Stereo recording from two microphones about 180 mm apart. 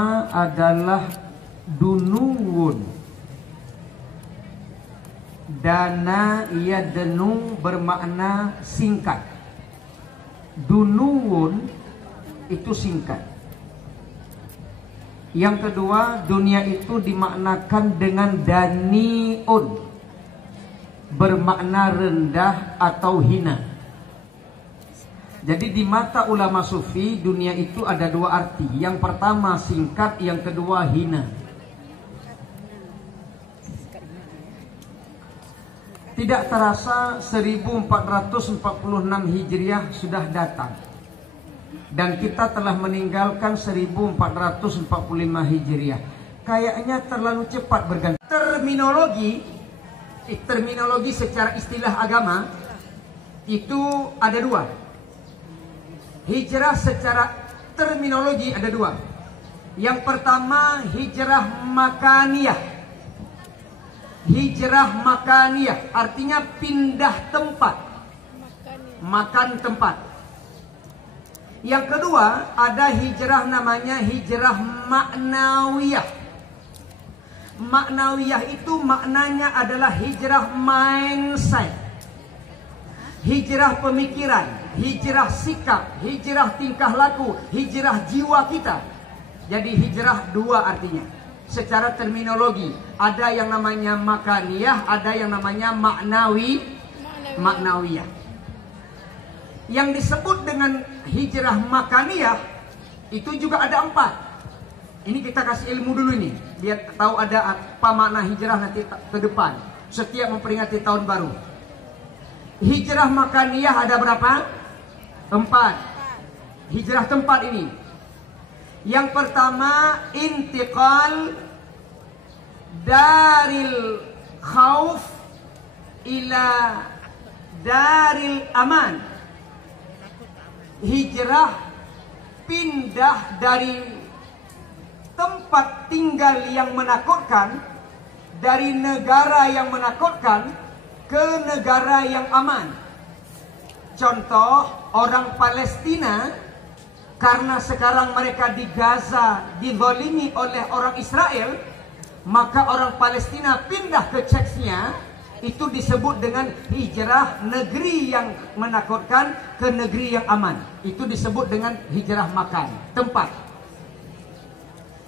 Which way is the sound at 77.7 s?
20° left (ahead or behind).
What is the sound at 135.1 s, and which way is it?
A woman's voice, 20° left (ahead or behind).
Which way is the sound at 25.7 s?
10° left (ahead or behind).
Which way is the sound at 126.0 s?
15° left (ahead or behind).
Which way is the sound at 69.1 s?
15° left (ahead or behind).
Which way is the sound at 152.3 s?
15° left (ahead or behind).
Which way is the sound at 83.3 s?
15° left (ahead or behind).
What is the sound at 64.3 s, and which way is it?
A man's voice, 20° left (ahead or behind).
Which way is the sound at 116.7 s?
15° left (ahead or behind).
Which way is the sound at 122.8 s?
15° left (ahead or behind).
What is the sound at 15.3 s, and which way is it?
A man's voice, 10° left (ahead or behind).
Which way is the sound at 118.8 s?
20° left (ahead or behind).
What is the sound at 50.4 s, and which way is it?
A man's voice, 15° left (ahead or behind).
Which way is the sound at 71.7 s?
20° left (ahead or behind).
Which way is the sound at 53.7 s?
15° left (ahead or behind).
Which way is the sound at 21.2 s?
10° left (ahead or behind).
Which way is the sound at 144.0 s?
20° left (ahead or behind).